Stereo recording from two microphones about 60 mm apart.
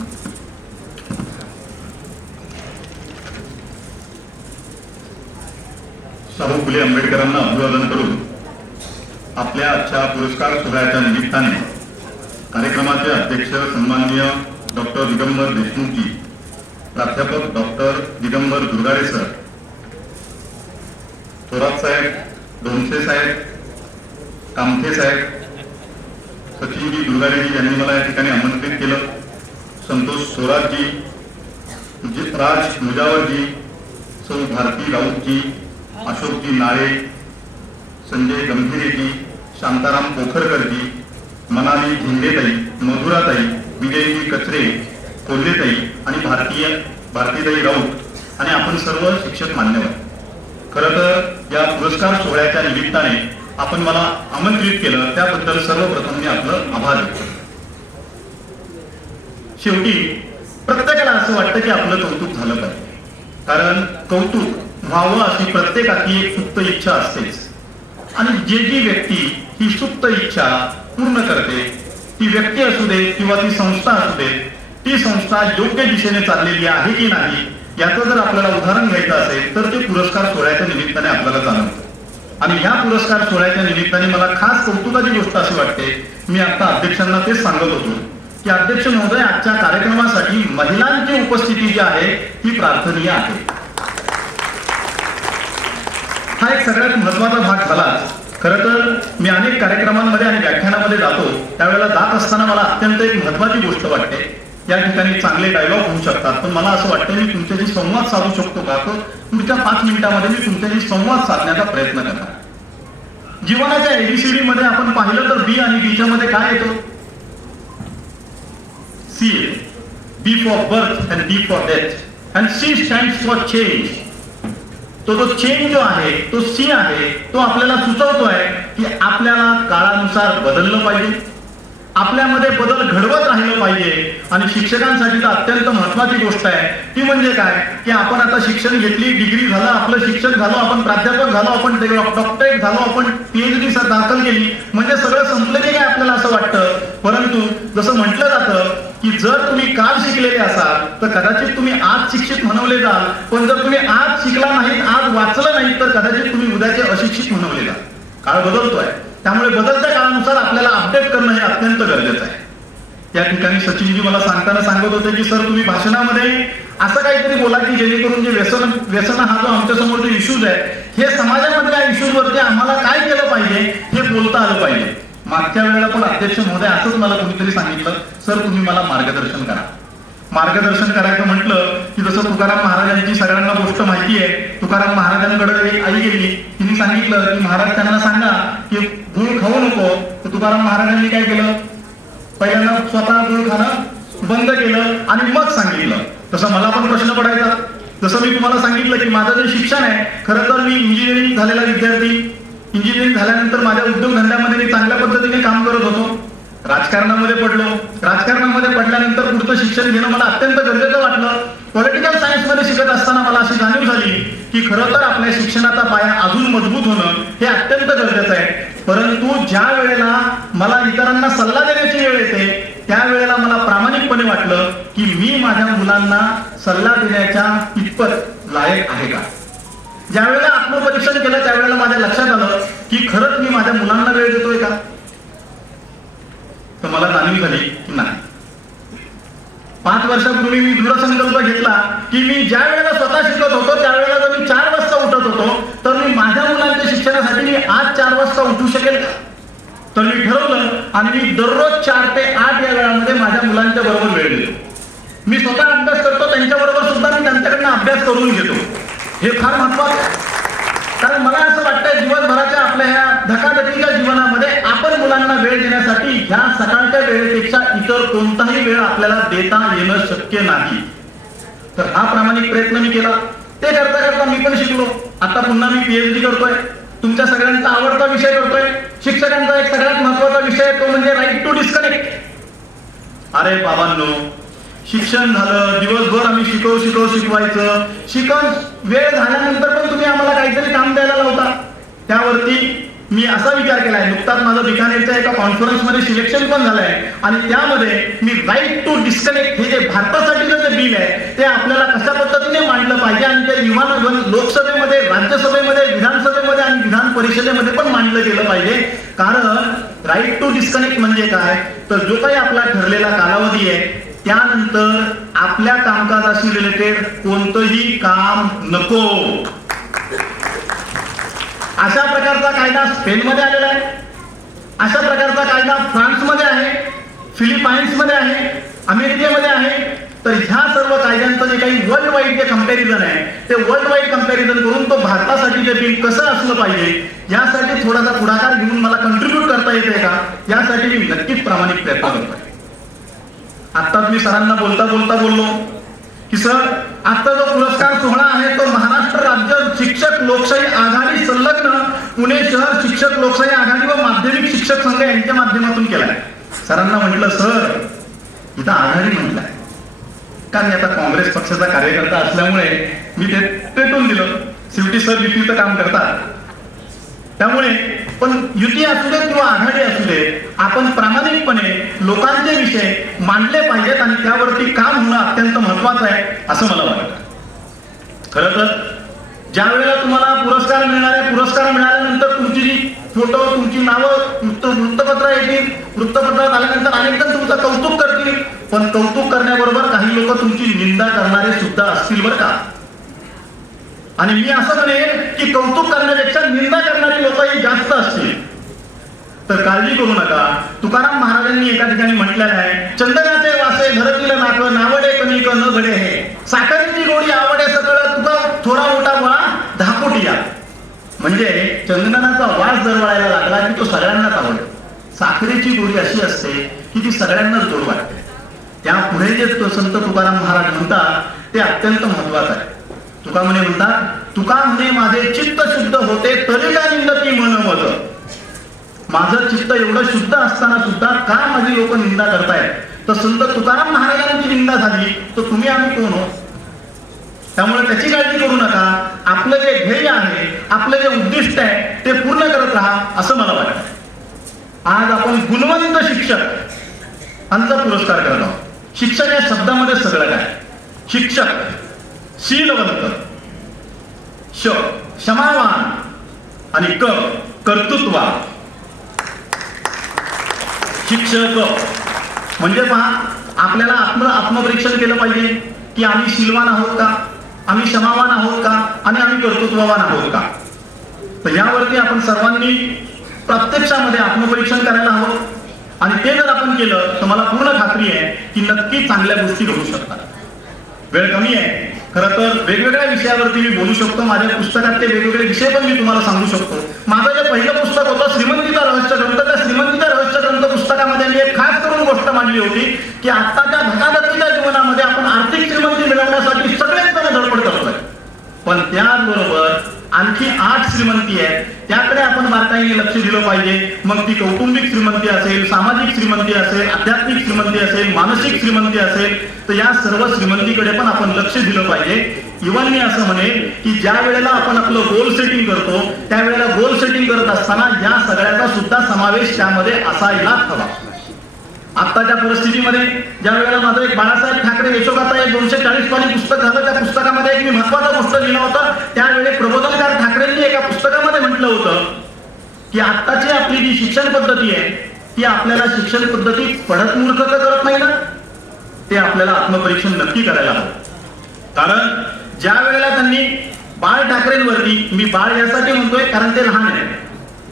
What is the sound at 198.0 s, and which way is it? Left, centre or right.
A man's voice, centre.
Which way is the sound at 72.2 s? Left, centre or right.
Centre.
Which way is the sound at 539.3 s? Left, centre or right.
Centre.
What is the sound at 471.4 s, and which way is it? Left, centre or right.
A man's voice, centre.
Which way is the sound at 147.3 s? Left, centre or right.
Centre.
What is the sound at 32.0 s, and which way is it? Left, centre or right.
A man's voice, centre.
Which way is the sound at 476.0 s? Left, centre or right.
Centre.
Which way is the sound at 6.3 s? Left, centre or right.
Centre.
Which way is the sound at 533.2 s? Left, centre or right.
Centre.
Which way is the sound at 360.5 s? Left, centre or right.
Centre.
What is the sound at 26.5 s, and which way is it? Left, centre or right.
A man's voice, centre.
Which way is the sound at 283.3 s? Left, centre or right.
Centre.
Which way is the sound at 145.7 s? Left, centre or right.
Centre.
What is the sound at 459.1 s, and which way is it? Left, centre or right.
Applause, centre.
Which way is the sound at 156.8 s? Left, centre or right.
Centre.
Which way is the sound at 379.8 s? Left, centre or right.
Centre.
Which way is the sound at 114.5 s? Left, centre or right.
Centre.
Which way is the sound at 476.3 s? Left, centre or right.
Centre.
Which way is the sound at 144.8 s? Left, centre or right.
Centre.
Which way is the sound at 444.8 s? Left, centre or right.
Centre.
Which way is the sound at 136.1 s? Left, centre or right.
Centre.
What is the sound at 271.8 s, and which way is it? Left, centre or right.
Speech, centre.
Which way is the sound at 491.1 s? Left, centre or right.
Centre.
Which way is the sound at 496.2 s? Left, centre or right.
Centre.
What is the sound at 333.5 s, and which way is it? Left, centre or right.
A man's voice, centre.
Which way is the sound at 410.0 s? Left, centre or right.
Centre.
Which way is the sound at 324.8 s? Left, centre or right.
Centre.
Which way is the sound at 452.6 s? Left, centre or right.
Right.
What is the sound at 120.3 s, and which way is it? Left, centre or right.
A man's voice, centre.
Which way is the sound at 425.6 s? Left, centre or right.
Centre.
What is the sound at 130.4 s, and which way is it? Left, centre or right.
A man's voice, centre.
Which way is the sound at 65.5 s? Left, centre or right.
Centre.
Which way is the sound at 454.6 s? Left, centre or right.
Centre.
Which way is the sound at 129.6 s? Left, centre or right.
Centre.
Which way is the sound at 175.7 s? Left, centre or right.
Right.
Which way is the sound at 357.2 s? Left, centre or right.
Centre.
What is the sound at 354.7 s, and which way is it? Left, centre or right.
A man's voice, centre.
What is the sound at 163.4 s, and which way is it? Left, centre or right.
A man's voice, centre.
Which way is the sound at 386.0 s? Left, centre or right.
Centre.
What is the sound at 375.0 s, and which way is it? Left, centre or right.
A man's voice, centre.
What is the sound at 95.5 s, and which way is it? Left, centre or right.
Applause, centre.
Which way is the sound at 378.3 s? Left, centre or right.
Centre.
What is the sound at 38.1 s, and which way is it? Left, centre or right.
A man's voice, centre.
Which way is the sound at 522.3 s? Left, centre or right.
Centre.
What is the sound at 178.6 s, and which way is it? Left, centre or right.
A man's voice, centre.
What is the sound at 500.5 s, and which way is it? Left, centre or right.
A man's voice, centre.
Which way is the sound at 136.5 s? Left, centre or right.
Centre.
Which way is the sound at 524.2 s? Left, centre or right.
Centre.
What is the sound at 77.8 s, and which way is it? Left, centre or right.
A man's voice, centre.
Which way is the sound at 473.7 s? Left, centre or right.
Centre.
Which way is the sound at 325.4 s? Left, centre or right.
Centre.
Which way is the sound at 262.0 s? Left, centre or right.
Centre.